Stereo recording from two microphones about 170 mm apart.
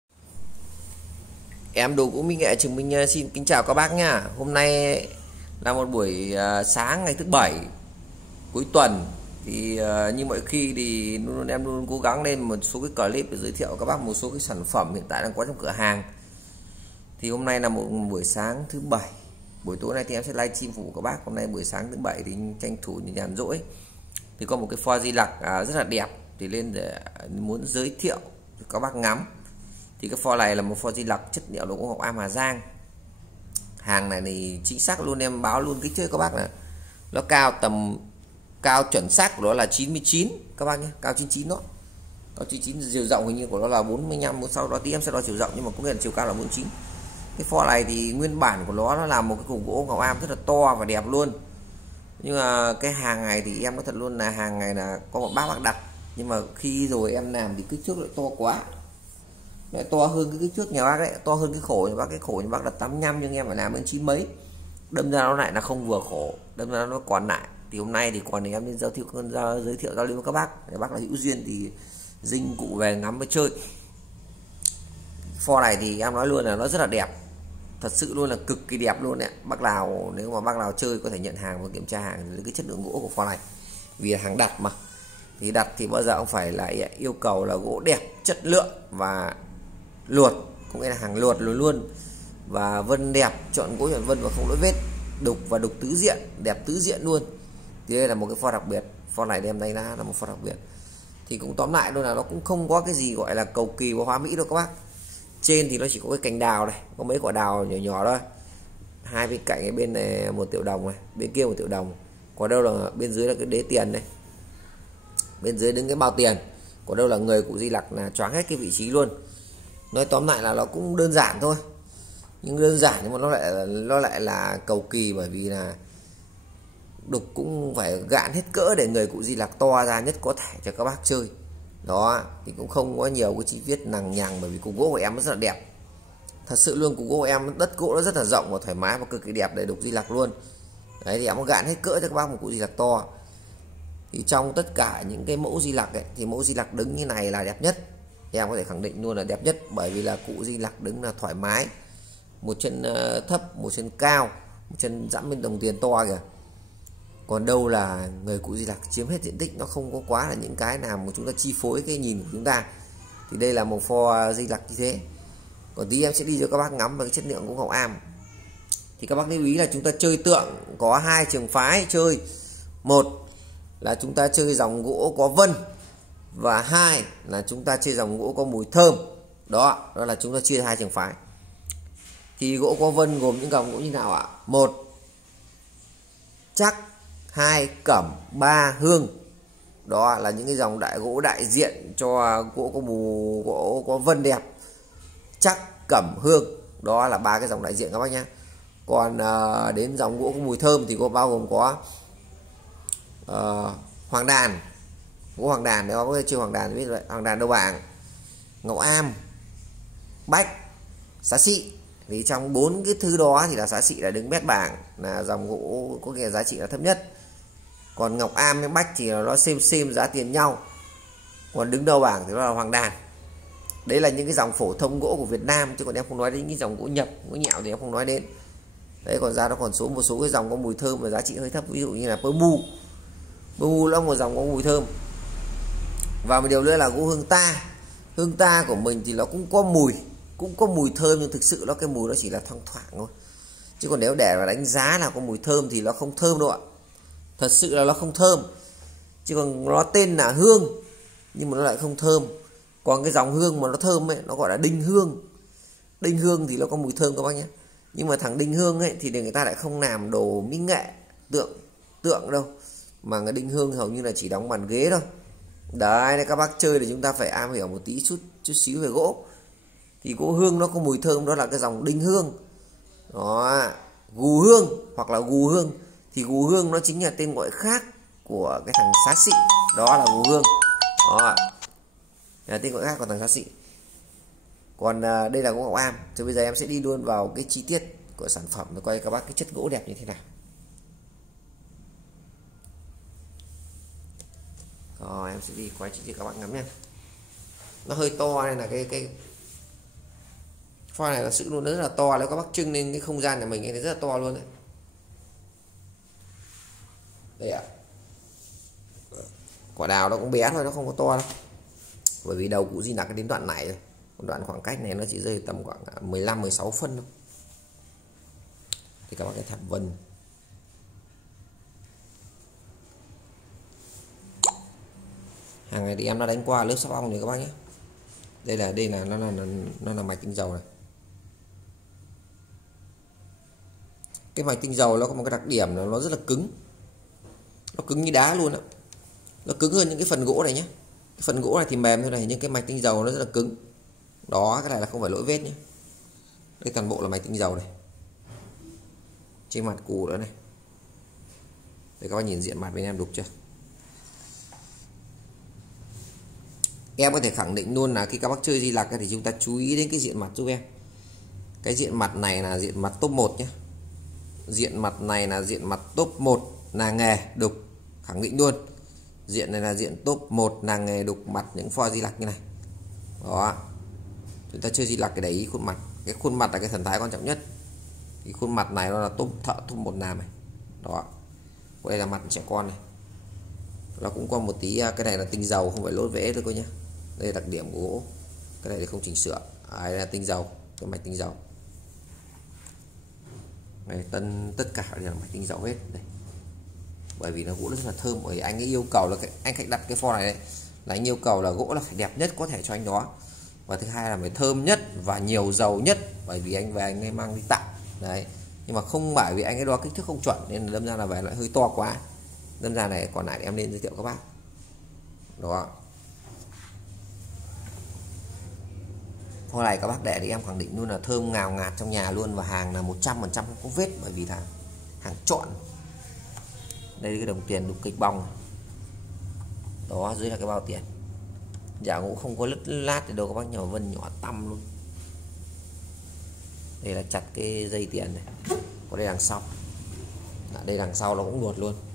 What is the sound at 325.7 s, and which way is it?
Speech, 35° left (ahead or behind).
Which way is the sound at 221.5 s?
15° right (ahead or behind).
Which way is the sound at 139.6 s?
25° right (ahead or behind).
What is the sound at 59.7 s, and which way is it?
Speech, 25° right (ahead or behind).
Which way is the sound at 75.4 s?
20° right (ahead or behind).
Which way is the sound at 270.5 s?
20° right (ahead or behind).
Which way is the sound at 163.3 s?
20° right (ahead or behind).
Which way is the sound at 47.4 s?
15° right (ahead or behind).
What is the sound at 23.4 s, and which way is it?
Speech, 10° right (ahead or behind).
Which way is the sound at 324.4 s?
60° right (ahead or behind).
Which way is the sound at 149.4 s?
25° right (ahead or behind).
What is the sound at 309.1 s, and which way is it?
Pig, 35° left (ahead or behind).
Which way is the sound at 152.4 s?
35° right (ahead or behind).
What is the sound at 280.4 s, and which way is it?
Music, 60° right (ahead or behind).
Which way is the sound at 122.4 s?
25° right (ahead or behind).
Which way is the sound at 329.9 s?
30° left (ahead or behind).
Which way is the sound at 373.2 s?
20° left (ahead or behind).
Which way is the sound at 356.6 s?
25° left (ahead or behind).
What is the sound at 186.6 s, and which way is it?
Speech, 15° right (ahead or behind).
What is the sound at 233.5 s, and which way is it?
Speech, 20° right (ahead or behind).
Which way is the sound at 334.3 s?
25° left (ahead or behind).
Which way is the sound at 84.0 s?
45° right (ahead or behind).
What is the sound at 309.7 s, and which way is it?
Speech, 25° left (ahead or behind).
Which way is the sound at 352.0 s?
20° left (ahead or behind).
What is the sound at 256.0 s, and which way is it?
Speech, 20° right (ahead or behind).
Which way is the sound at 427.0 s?
10° left (ahead or behind).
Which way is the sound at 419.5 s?
15° left (ahead or behind).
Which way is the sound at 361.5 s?
20° left (ahead or behind).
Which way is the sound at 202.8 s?
25° right (ahead or behind).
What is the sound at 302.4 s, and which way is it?
Speech, centre (ahead or behind).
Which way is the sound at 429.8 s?
5° left (ahead or behind).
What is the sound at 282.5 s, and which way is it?
Speech, 15° right (ahead or behind).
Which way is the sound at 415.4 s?
20° left (ahead or behind).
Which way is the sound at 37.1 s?
5° right (ahead or behind).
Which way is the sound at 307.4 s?
30° left (ahead or behind).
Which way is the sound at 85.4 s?
15° right (ahead or behind).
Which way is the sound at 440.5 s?
25° left (ahead or behind).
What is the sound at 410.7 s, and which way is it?
A man's voice, 20° left (ahead or behind).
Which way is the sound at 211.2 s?
20° right (ahead or behind).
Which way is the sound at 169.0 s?
35° right (ahead or behind).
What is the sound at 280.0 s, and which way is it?
Speech, 60° right (ahead or behind).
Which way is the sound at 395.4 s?
15° left (ahead or behind).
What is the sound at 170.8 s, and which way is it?
A man's voice, 15° right (ahead or behind).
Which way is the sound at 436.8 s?
10° left (ahead or behind).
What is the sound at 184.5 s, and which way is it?
Speech, 20° right (ahead or behind).